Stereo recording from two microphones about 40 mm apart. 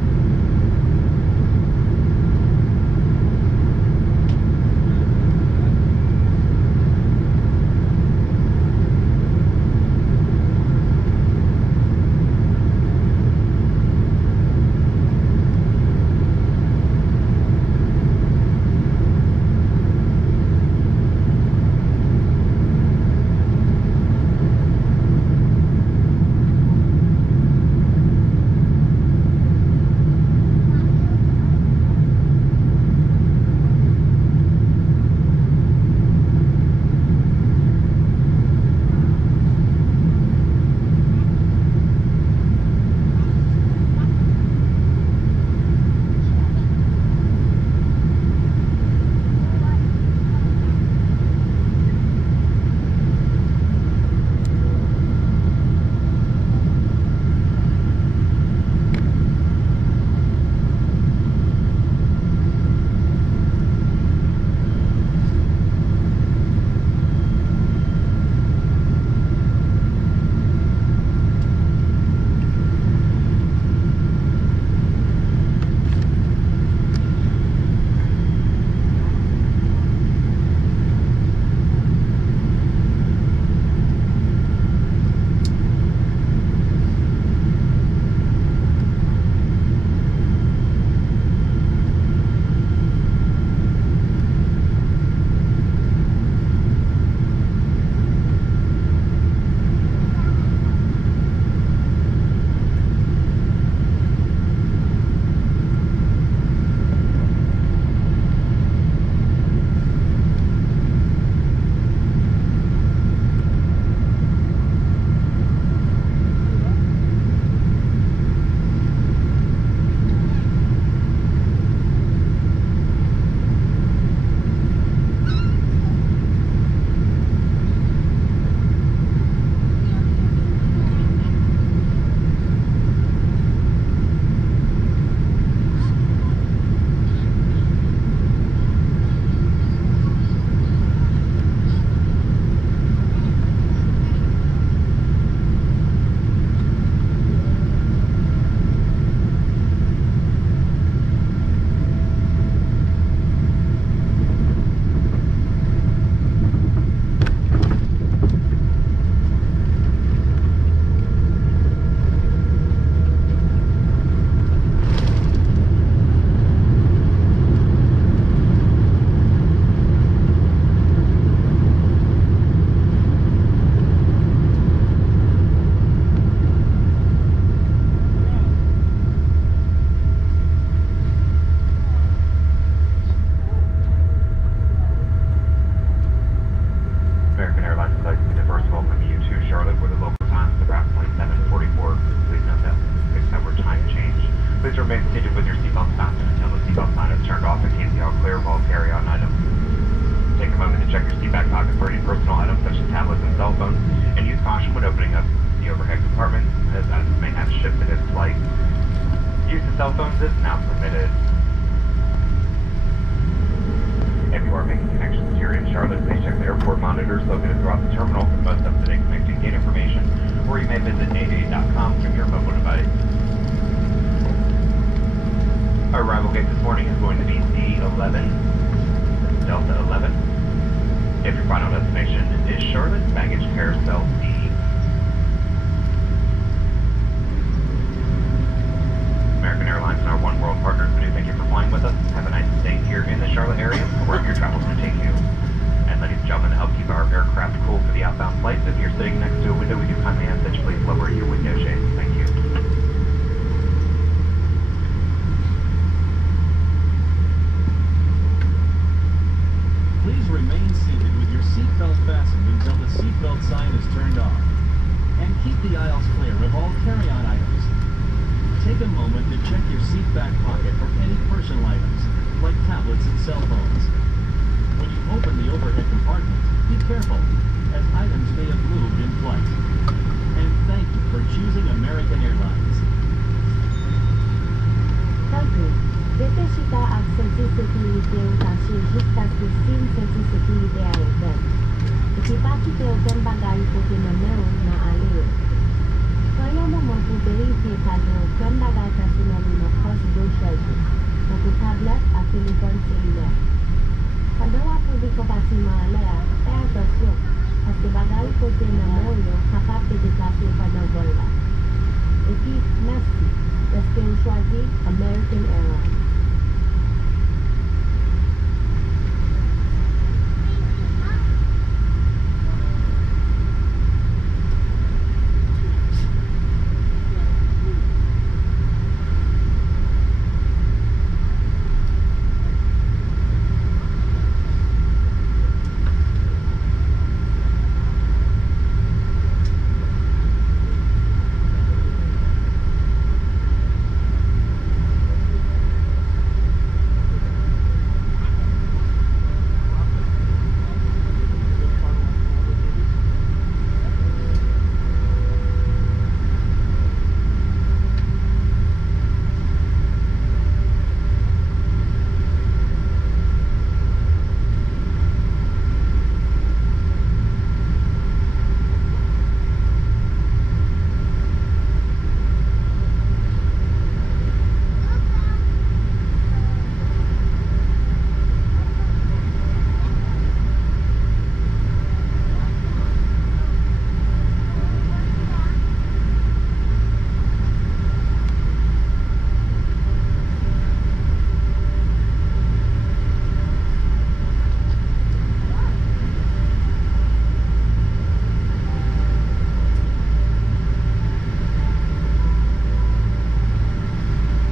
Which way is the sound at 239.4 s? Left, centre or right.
Left.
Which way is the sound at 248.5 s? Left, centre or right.
Left.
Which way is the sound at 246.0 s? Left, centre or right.
Left.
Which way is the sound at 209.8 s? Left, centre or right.
Left.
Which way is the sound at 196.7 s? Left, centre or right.
Left.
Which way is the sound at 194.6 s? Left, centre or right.
Left.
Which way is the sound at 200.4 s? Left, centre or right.
Left.